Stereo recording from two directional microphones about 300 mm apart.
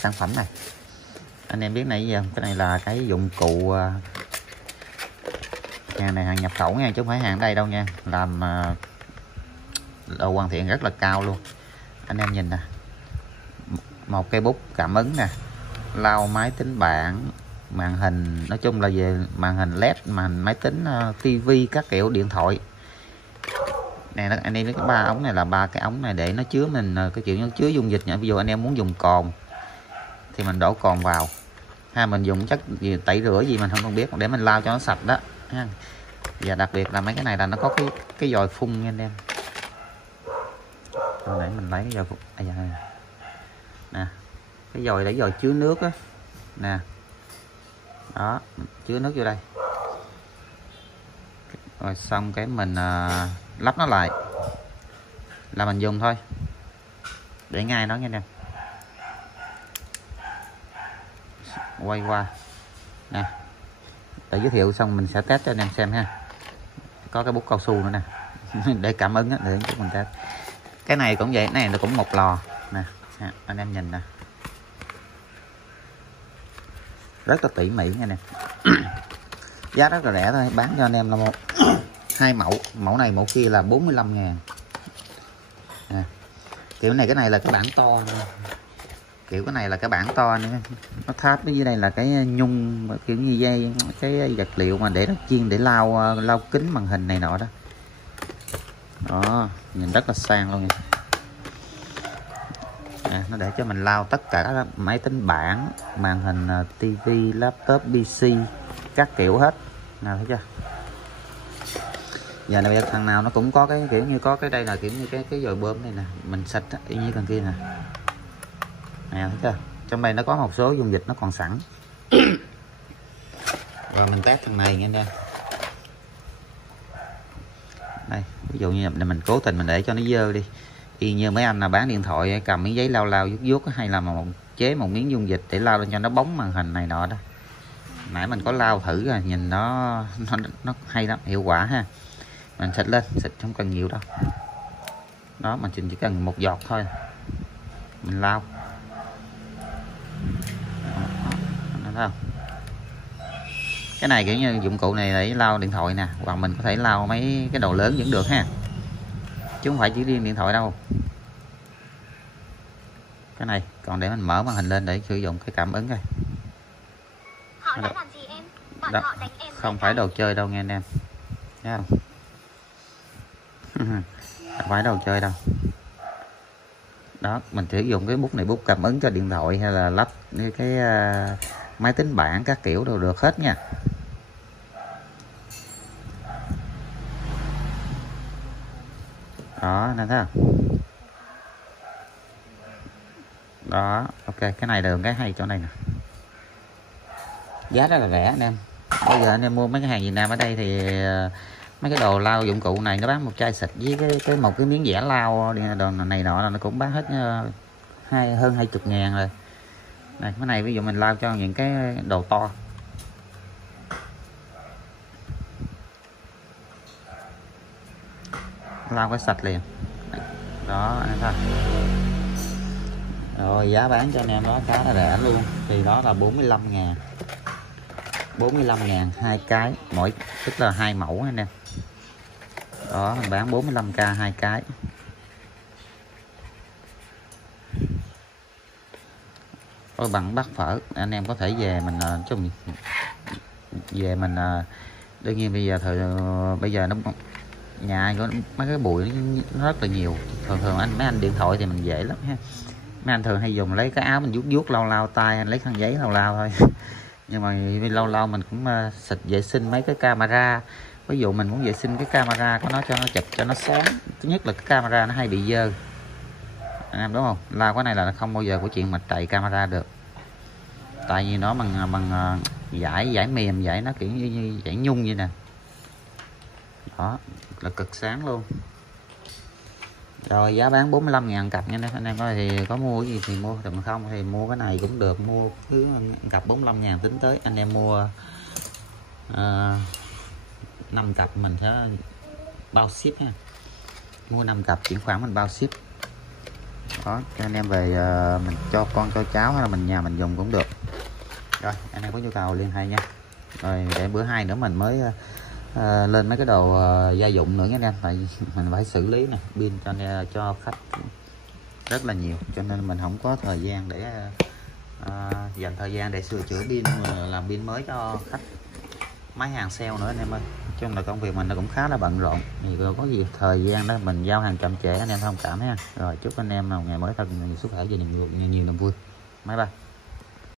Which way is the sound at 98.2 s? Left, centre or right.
Centre.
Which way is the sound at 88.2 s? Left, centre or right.
Centre.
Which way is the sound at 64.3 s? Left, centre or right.
Centre.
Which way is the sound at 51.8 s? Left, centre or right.
Centre.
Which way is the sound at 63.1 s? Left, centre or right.
Centre.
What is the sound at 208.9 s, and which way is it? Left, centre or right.
Speech, centre.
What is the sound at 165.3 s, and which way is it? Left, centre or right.
Speech, centre.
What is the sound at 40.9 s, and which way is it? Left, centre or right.
Bow-wow, centre.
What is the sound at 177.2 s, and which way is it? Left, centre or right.
Speech, centre.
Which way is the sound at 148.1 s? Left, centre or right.
Centre.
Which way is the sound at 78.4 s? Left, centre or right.
Centre.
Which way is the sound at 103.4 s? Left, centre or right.
Centre.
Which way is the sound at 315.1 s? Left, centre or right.
Centre.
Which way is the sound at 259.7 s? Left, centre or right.
Centre.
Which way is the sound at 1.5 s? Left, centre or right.
Centre.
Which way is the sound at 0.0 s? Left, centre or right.
Centre.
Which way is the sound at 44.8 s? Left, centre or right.
Centre.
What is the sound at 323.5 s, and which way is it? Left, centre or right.
Speech, centre.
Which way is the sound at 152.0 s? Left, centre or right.
Centre.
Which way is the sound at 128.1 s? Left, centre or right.
Centre.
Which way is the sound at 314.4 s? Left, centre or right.
Centre.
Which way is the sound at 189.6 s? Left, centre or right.
Centre.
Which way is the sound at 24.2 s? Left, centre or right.
Centre.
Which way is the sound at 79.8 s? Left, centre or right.
Centre.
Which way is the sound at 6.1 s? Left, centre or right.
Centre.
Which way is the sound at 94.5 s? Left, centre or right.
Centre.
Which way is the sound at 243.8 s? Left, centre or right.
Centre.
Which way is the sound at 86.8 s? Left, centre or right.
Centre.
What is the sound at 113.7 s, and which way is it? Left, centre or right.
Speech, centre.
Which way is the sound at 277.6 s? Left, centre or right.
Centre.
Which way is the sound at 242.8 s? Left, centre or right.
Centre.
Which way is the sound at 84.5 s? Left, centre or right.
Centre.